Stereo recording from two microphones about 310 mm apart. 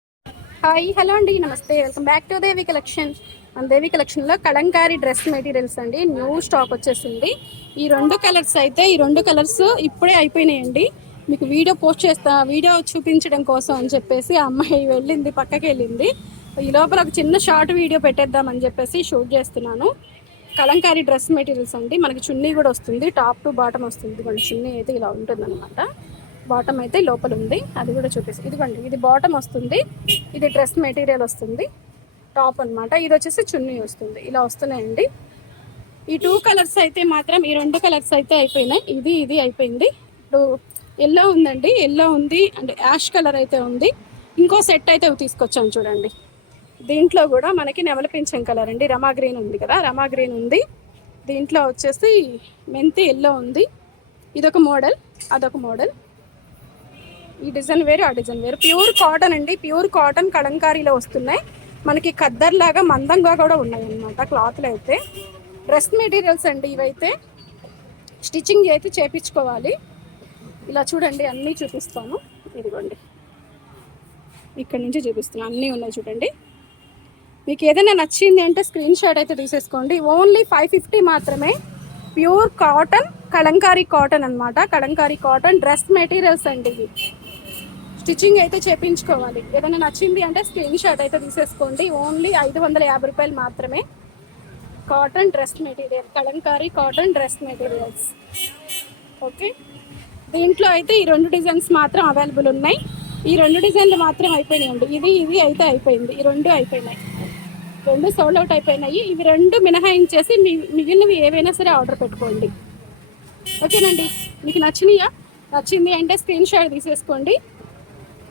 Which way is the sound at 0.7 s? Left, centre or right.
Left.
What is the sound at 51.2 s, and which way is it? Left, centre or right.
A woman's voice, centre.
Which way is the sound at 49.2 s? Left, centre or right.
Centre.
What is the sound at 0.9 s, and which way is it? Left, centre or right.
A woman's voice, centre.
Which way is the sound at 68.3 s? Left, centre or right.
Centre.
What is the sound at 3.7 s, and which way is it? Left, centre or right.
Speech, left.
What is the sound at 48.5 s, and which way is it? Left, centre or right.
Speech, left.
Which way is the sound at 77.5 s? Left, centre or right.
Centre.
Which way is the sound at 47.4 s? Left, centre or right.
Centre.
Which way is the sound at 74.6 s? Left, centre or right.
Centre.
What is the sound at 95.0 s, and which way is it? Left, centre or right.
A woman's voice, centre.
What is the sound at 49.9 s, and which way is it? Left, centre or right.
Speech, left.